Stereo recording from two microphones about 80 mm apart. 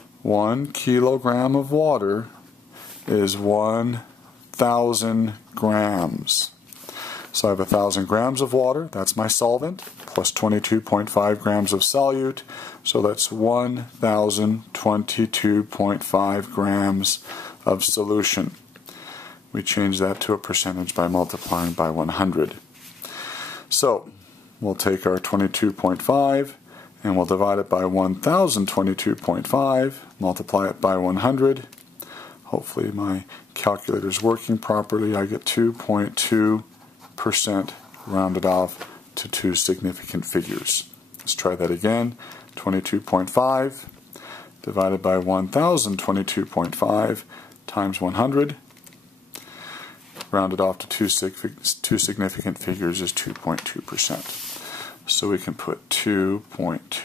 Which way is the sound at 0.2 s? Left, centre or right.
Left.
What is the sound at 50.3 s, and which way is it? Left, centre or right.
Speech, left.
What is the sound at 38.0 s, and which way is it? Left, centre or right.
Speech, left.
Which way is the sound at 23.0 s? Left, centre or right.
Left.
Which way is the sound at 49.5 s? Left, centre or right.
Left.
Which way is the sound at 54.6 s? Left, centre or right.
Left.